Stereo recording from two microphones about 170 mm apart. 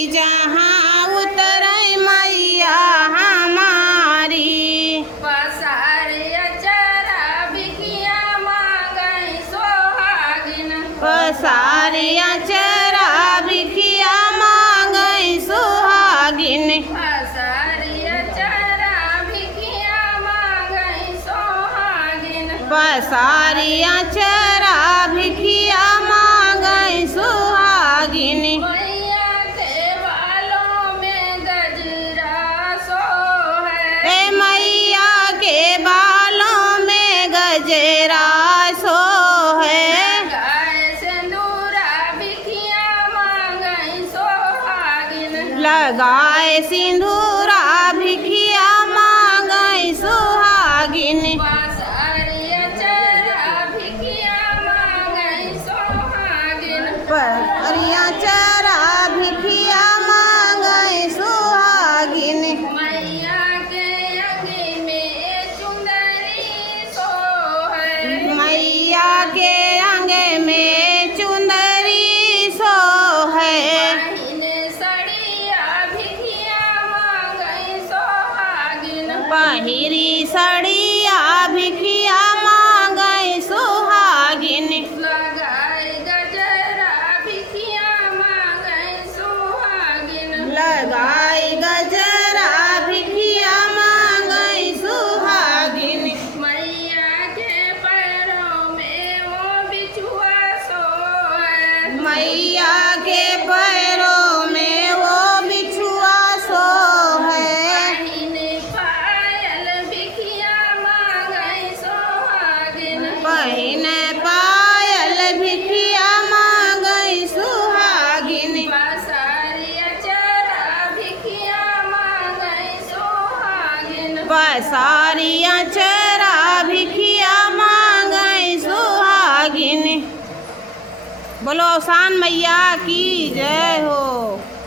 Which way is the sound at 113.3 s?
Centre (ahead or behind).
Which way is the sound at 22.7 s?
Centre (ahead or behind).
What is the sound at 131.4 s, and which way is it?
A woman's voice, centre (ahead or behind).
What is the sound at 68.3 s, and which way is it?
Child singing, 20° right (ahead or behind).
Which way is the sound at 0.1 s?
40° right (ahead or behind).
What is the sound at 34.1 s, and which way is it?
Child singing, centre (ahead or behind).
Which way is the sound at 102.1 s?
5° right (ahead or behind).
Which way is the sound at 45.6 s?
Centre (ahead or behind).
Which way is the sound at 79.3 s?
5° right (ahead or behind).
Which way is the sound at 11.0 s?
5° left (ahead or behind).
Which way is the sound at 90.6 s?
10° right (ahead or behind).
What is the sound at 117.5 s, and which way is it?
Carnatic music, 5° right (ahead or behind).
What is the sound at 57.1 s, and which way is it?
Child singing, 20° left (ahead or behind).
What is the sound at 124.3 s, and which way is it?
Female singing, 5° right (ahead or behind).